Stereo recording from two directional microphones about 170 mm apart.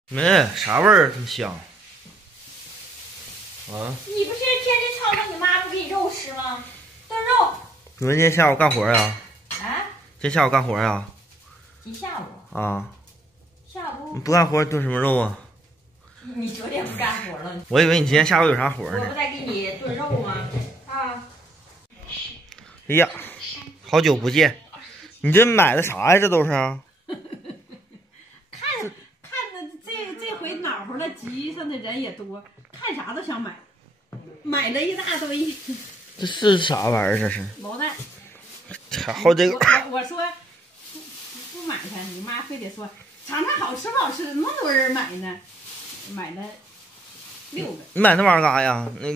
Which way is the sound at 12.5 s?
10° left (ahead or behind).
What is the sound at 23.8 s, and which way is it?
Speech, centre (ahead or behind).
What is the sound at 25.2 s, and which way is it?
Speech, 15° left (ahead or behind).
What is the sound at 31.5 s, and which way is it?
Speech, 25° left (ahead or behind).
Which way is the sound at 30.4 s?
15° left (ahead or behind).